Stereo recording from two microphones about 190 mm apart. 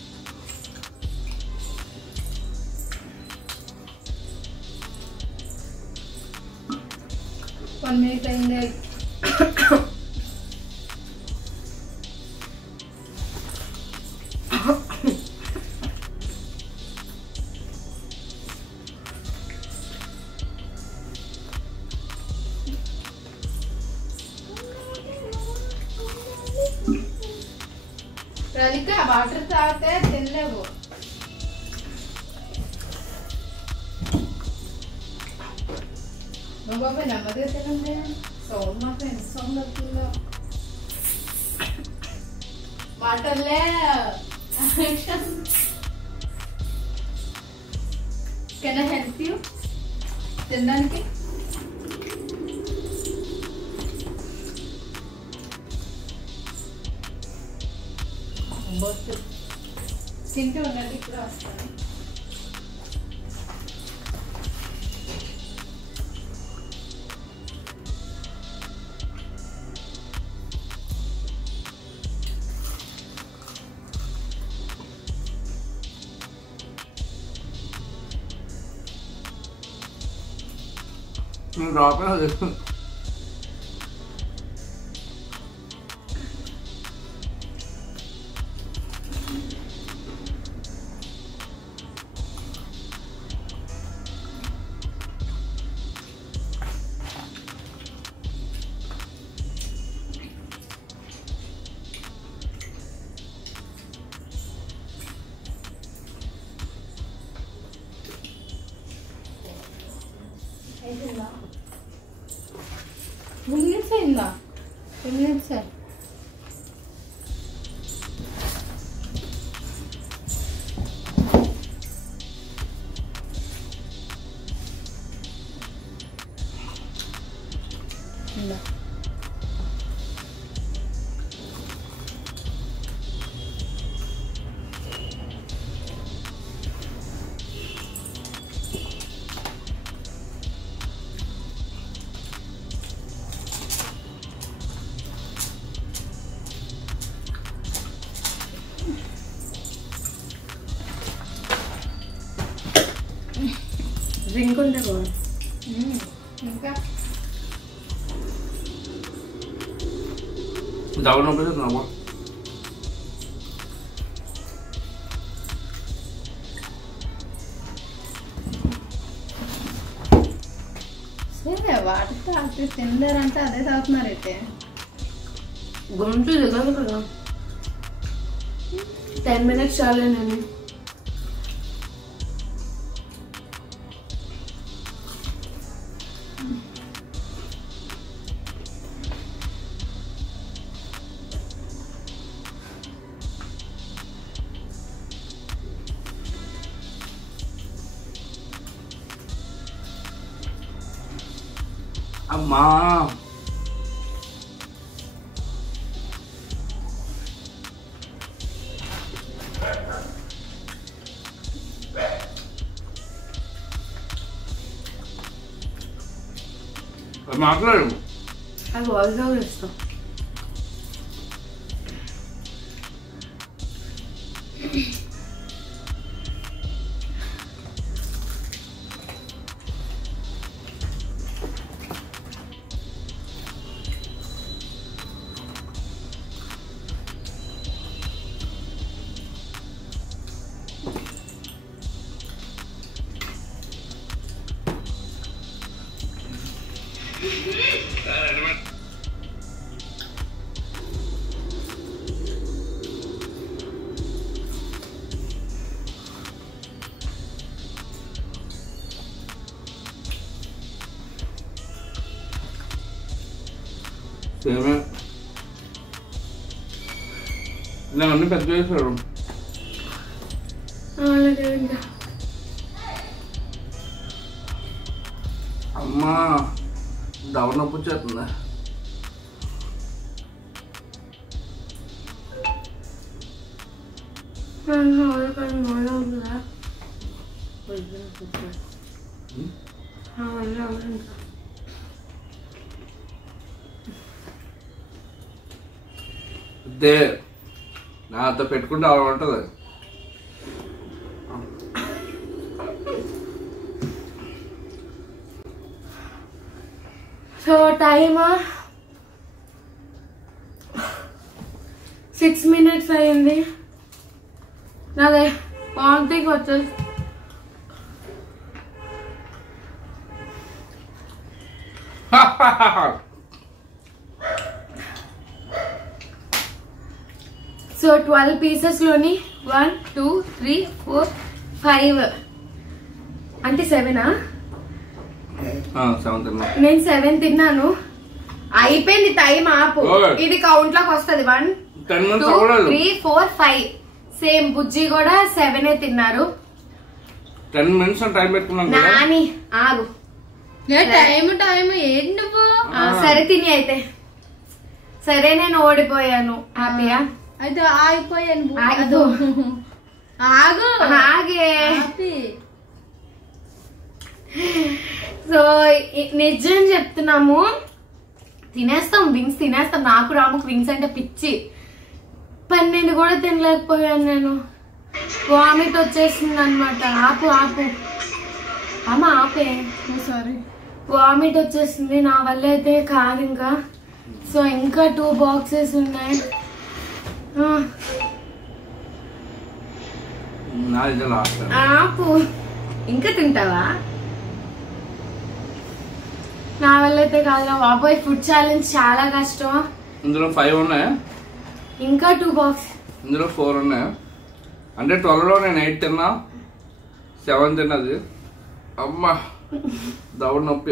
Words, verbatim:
One minute అయింది. Radhika water తాగితే తినలేవు. No babe, నెమ్మదిగా తినండి. సౌండ్ మాత్రం ఎంత సౌండ్ వస్తుందో. వాటర్లే కెన్ ఐ హెల్ప్ యూ తినడానికి? తింటూ ఉండండి, ఇప్పుడు వస్తాను. మినిట్స్ అయిందా? టెన్ మినిట్స్ డ్రింక్ ఉండే బాగా. ఇంకా దావన పెడుతున్నావా? సరే వాటర్ తాగితే తినలేరంటే అదే తాగుతున్నారైతే. గొంతు దిగదు కదా. Ten minutes చాలేనండి. అమ్మా 마그라요. 아이고 어디서 그랬어? Sevme. Ne anne ben de yaparım. Öyle görünce. Ama davana pucat ne? Ben öyle görünce oldu da. O yüzden pucat. Ha öyle görünce. De, na to petkunda avantadu. So time uh, six minutes ayindi. Nade vaanting vachesi. Ha ha ha. So twelve pieces loni one, two, three, four, five. Ante seven ah? Ah, seven tinna. Nen seven tinnanu. Ayipoyindi time aapu. Idi count loki vastadi one, two, three, four, five. Same bujji kuda seven e tinnaru. ten minutes time pettukunnam kada. Nani aagu. Ne time time enduvu. Ah sare tini aithe. Sare nenu odipoyanu. Happy ah? అది ఆగిపోయాను ఆగు ఆగు ఆగే so నిజం చెప్తున్నాము తినేస్తాం wings తినేస్తాం నాకు రాముకు వింగ్స్ అంటే పిచ్చి పన్నెండు కూడా తినలేకపోయాను నేను వామిట్ వచ్చేసింది అనమాట ఆపు ఆపు అమ్మ ఆపే సారీ వామిట్ వచ్చేసింది నా వల్ల అయితే కాదు ఇంకా సో ఇంకా టూ బాక్సెస్ ఉన్నాయి ఆపు ఇంకా తింటావా నా వల్ల అయితే కాదురా బాబాయ్ ఫుడ్ ఛాలెంజ్ చాలా కష్టం ఇందులో ఫైవ్ ఉన్నాయా ఇంకా టూ బాక్స్ ఇందులో ఫోర్ ఉన్నాయా అంటే ట్వెల్వ్ లో నేను ఎయిట్ తిన్నా సెవెన్ తిన్నది అమ్మా దౌడు నొప్పి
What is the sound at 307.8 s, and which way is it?
A woman's voice, 15° right (ahead or behind).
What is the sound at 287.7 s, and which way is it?
Speech, centre (ahead or behind).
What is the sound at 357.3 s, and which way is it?
A woman's voice, 65° left (ahead or behind).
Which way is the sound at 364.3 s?
10° right (ahead or behind).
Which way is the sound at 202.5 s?
15° left (ahead or behind).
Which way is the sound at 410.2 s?
5° left (ahead or behind).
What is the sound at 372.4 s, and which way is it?
A woman's voice, 5° right (ahead or behind).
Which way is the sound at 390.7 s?
10° left (ahead or behind).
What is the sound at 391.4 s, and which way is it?
A child's voice, 10° right (ahead or behind).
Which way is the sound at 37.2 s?
Centre (ahead or behind).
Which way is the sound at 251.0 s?
Centre (ahead or behind).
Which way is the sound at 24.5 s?
Centre (ahead or behind).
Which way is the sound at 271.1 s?
Centre (ahead or behind).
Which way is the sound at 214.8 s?
Centre (ahead or behind).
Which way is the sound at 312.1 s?
10° right (ahead or behind).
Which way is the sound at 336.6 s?
10° right (ahead or behind).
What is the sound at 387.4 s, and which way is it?
A woman's voice, centre (ahead or behind).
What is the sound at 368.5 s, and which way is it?
A woman's voice, 5° right (ahead or behind).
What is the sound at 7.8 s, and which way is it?
A child's voice, centre (ahead or behind).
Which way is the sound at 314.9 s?
10° right (ahead or behind).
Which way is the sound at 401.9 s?
10° right (ahead or behind).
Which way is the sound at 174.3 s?
65° left (ahead or behind).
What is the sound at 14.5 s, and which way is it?
Dog, 5° right (ahead or behind).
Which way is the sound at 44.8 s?
Centre (ahead or behind).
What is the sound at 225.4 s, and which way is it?
Music, centre (ahead or behind).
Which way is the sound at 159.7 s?
Centre (ahead or behind).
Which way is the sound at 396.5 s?
5° right (ahead or behind).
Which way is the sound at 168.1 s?
Centre (ahead or behind).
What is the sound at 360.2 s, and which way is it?
A woman's voice, 65° left (ahead or behind).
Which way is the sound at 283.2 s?
Centre (ahead or behind).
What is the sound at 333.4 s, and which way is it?
A woman's voice, 5° right (ahead or behind).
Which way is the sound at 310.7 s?
20° right (ahead or behind).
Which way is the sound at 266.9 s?
Centre (ahead or behind).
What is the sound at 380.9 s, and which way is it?
A woman's voice, 5° right (ahead or behind).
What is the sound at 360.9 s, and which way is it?
A woman's voice, centre (ahead or behind).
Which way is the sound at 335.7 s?
5° left (ahead or behind).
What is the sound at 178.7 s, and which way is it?
A woman's voice, centre (ahead or behind).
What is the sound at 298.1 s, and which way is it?
Speech, 5° left (ahead or behind).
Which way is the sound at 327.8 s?
10° right (ahead or behind).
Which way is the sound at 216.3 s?
Centre (ahead or behind).